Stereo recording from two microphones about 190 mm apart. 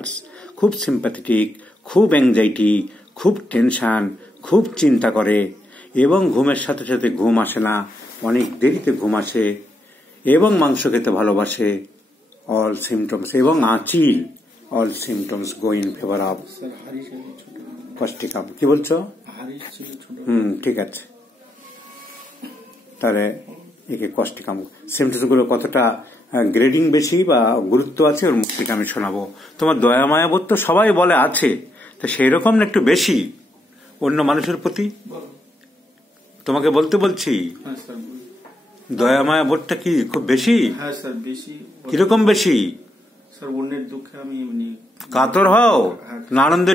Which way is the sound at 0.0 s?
5° left (ahead or behind).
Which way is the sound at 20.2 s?
10° left (ahead or behind).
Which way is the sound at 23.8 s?
10° left (ahead or behind).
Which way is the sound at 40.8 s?
20° right (ahead or behind).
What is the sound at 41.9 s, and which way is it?
A man's voice, centre (ahead or behind).